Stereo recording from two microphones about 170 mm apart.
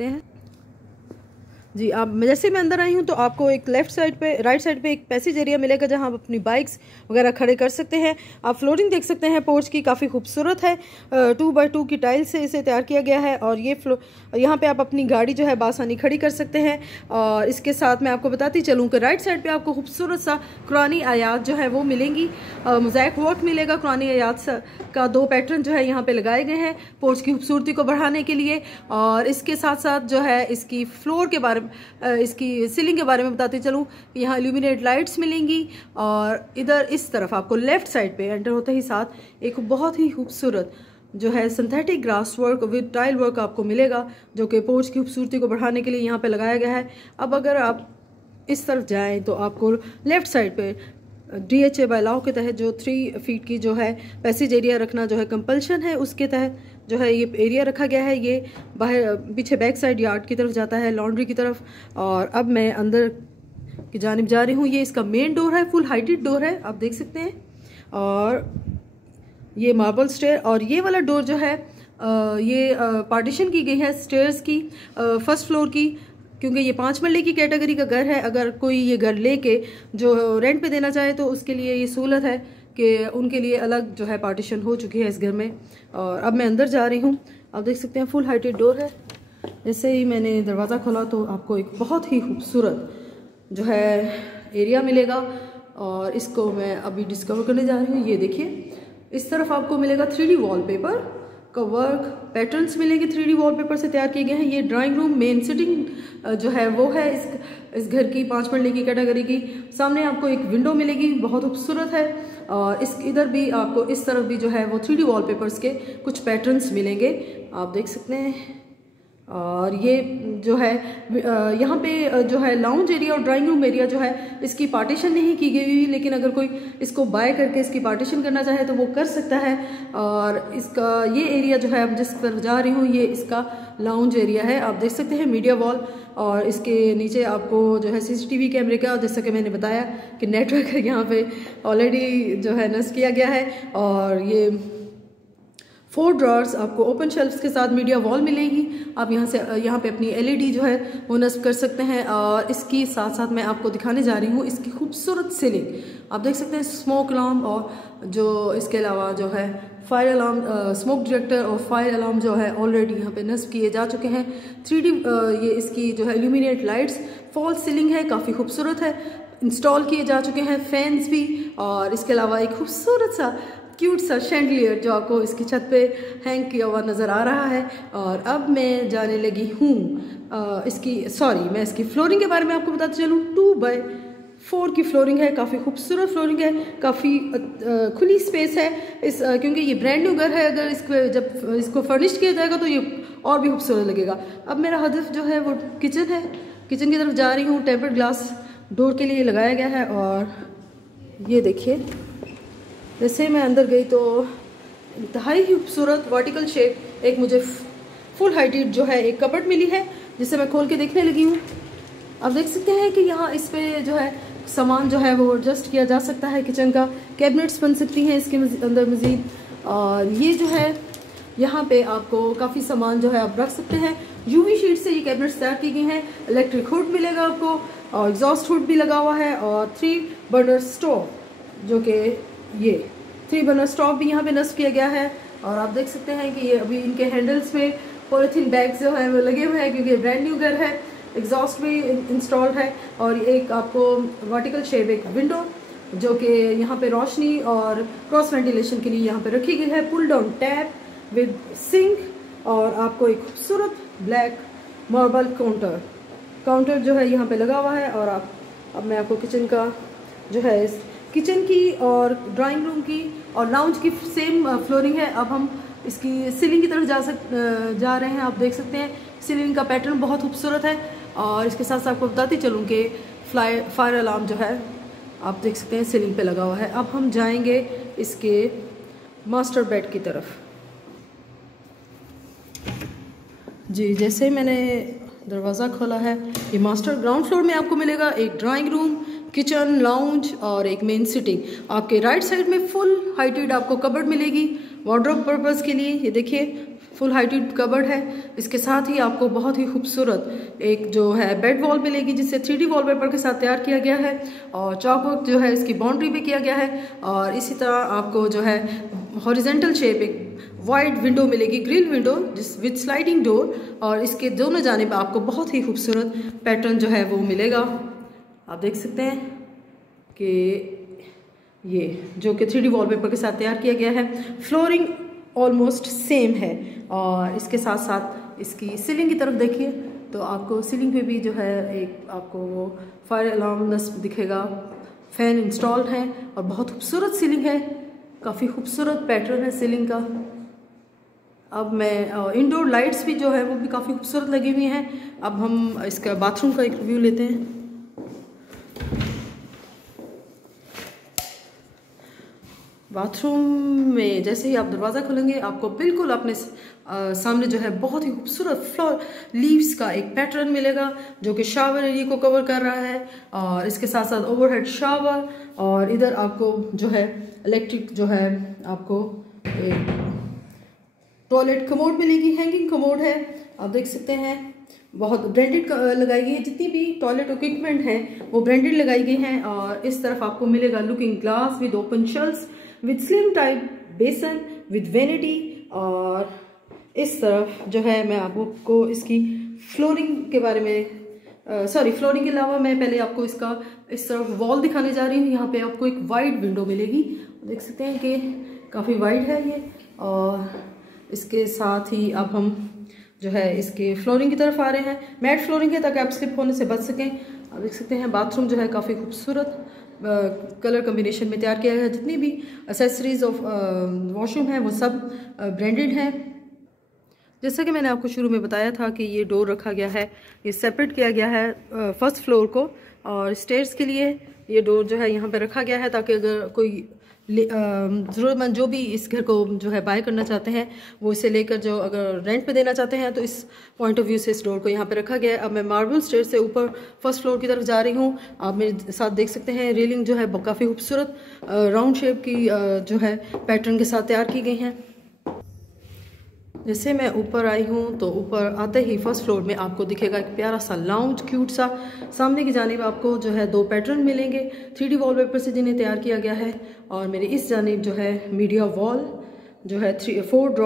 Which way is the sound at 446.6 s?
Centre (ahead or behind).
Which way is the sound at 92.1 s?
5° right (ahead or behind).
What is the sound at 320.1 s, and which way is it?
Speech, 5° left (ahead or behind).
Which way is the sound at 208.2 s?
Centre (ahead or behind).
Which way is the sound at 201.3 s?
5° right (ahead or behind).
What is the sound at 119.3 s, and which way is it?
A woman's voice, 5° right (ahead or behind).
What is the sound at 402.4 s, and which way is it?
Speech, centre (ahead or behind).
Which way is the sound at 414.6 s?
Centre (ahead or behind).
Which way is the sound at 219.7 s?
10° right (ahead or behind).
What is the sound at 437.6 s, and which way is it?
A woman's voice, 5° left (ahead or behind).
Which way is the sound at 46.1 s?
Centre (ahead or behind).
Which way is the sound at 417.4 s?
Centre (ahead or behind).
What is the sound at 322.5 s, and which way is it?
A woman's voice, 5° right (ahead or behind).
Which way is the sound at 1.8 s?
5° left (ahead or behind).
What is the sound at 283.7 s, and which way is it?
A man's voice, centre (ahead or behind).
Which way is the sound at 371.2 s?
20° left (ahead or behind).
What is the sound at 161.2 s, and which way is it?
A woman's voice, 5° right (ahead or behind).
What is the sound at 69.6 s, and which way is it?
A woman's voice, centre (ahead or behind).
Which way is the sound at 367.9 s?
20° left (ahead or behind).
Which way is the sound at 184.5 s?
Centre (ahead or behind).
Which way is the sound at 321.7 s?
5° right (ahead or behind).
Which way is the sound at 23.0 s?
5° right (ahead or behind).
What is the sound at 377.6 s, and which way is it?
A woman's voice, 10° right (ahead or behind).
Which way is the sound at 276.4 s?
Centre (ahead or behind).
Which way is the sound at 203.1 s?
15° right (ahead or behind).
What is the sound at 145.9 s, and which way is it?
A woman's voice, 5° right (ahead or behind).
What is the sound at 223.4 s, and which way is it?
Speech, 10° right (ahead or behind).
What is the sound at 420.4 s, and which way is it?
A woman's voice, 15° left (ahead or behind).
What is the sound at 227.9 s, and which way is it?
A woman's voice, centre (ahead or behind).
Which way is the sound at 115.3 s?
Centre (ahead or behind).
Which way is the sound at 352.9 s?
5° right (ahead or behind).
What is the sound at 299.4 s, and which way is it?
Speech, 5° right (ahead or behind).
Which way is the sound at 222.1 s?
5° right (ahead or behind).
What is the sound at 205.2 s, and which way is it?
A woman's voice, centre (ahead or behind).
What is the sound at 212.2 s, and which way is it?
A woman's voice, centre (ahead or behind).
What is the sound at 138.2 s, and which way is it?
A woman's voice, centre (ahead or behind).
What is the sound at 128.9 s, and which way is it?
Speech, centre (ahead or behind).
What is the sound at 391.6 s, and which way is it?
A woman's voice, centre (ahead or behind).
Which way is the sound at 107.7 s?
5° right (ahead or behind).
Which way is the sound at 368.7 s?
20° left (ahead or behind).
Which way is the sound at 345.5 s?
Centre (ahead or behind).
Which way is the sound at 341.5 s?
Centre (ahead or behind).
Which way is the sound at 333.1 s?
5° left (ahead or behind).